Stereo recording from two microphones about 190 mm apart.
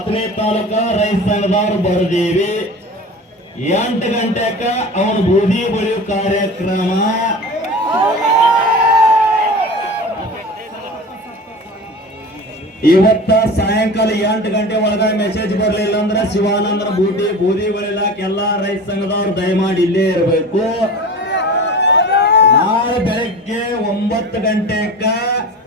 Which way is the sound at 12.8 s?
55° left (ahead or behind).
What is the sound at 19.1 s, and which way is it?
Speech, 60° left (ahead or behind).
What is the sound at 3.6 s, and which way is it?
A man's voice, 35° left (ahead or behind).